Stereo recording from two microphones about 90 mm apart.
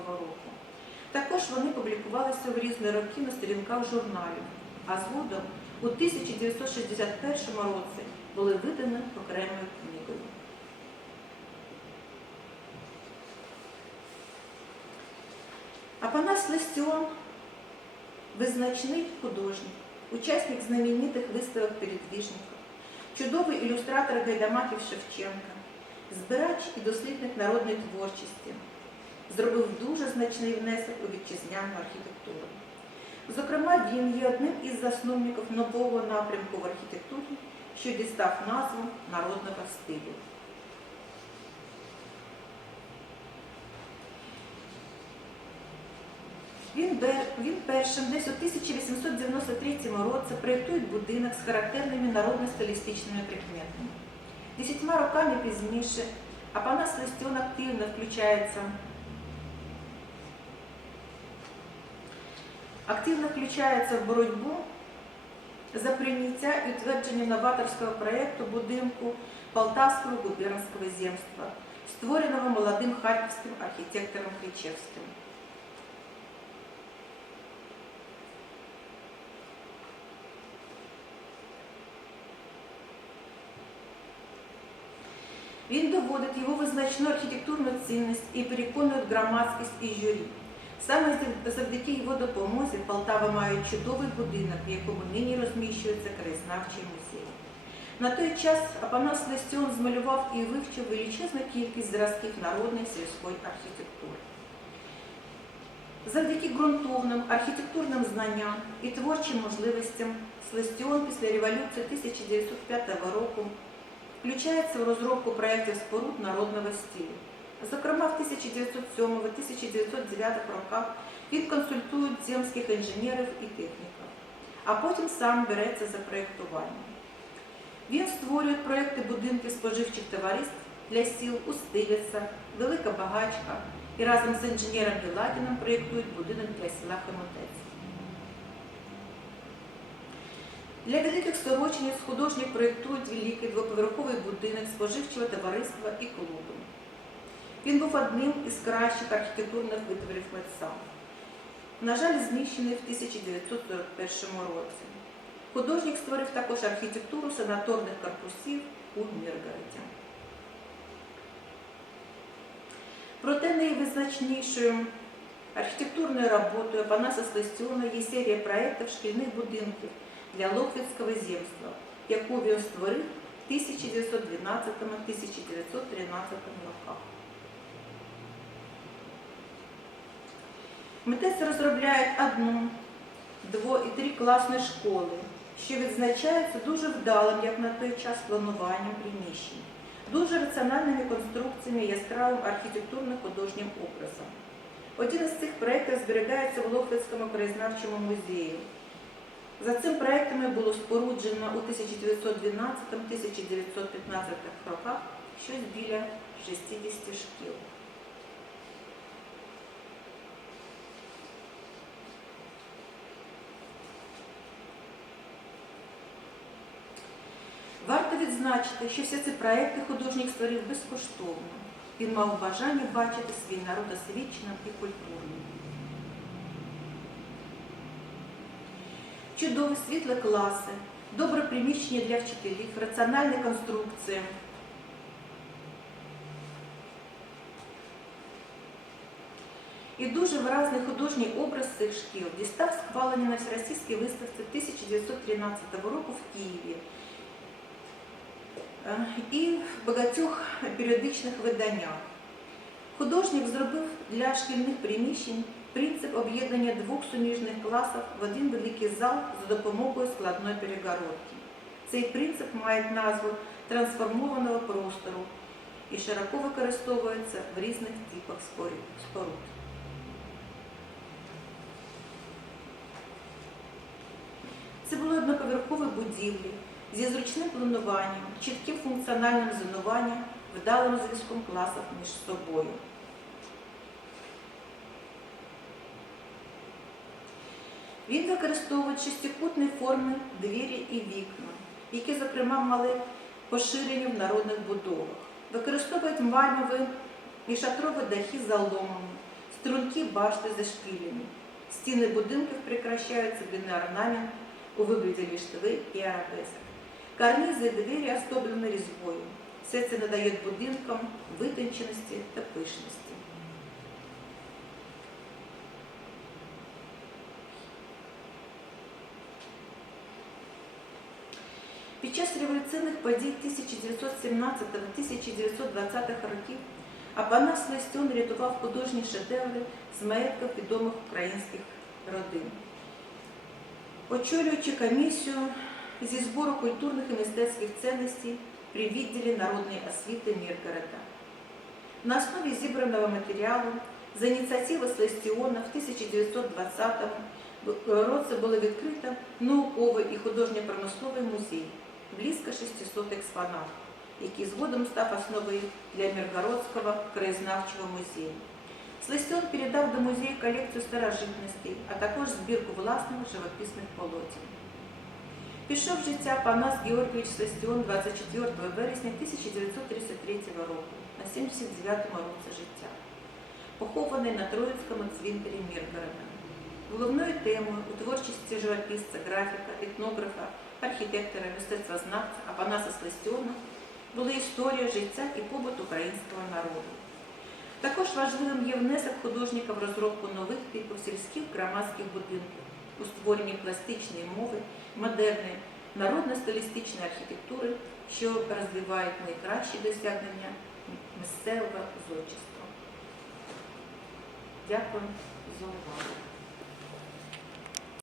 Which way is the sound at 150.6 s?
10° left (ahead or behind).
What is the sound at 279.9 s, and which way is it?
A man's voice, 20° left (ahead or behind).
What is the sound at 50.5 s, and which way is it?
A woman's voice, 20° left (ahead or behind).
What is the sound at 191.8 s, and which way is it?
Speech, 20° left (ahead or behind).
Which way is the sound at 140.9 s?
20° left (ahead or behind).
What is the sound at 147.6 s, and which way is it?
A woman's voice, 20° left (ahead or behind).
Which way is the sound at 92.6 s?
15° left (ahead or behind).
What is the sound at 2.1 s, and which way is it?
A woman's voice, 15° left (ahead or behind).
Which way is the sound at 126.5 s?
15° left (ahead or behind).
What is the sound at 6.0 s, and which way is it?
A woman's voice, 15° left (ahead or behind).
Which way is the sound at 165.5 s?
20° left (ahead or behind).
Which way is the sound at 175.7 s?
15° left (ahead or behind).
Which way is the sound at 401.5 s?
20° left (ahead or behind).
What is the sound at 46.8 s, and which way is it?
A woman's voice, 20° left (ahead or behind).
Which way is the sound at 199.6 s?
20° left (ahead or behind).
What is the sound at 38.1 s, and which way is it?
A woman's voice, 15° left (ahead or behind).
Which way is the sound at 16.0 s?
20° left (ahead or behind).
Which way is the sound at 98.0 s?
20° left (ahead or behind).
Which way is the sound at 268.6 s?
15° left (ahead or behind).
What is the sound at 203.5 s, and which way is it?
Speech, 20° left (ahead or behind).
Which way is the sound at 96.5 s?
15° left (ahead or behind).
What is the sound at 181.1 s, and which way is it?
Speech, 20° left (ahead or behind).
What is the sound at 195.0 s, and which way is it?
Speech, 20° left (ahead or behind).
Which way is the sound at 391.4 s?
20° left (ahead or behind).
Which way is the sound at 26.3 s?
20° left (ahead or behind).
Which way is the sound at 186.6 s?
20° left (ahead or behind).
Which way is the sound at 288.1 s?
20° left (ahead or behind).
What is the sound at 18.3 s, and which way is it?
A woman's voice, 20° left (ahead or behind).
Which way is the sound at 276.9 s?
15° left (ahead or behind).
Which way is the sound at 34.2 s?
20° left (ahead or behind).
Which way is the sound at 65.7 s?
20° left (ahead or behind).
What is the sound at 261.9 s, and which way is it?
A woman's voice, 20° left (ahead or behind).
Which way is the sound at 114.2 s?
15° left (ahead or behind).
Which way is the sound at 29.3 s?
15° left (ahead or behind).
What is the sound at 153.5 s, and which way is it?
Speech, 15° left (ahead or behind).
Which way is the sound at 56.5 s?
15° left (ahead or behind).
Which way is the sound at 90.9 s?
20° left (ahead or behind).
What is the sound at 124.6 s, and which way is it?
Speech, 20° left (ahead or behind).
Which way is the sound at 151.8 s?
20° left (ahead or behind).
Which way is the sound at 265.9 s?
20° left (ahead or behind).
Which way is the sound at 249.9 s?
20° left (ahead or behind).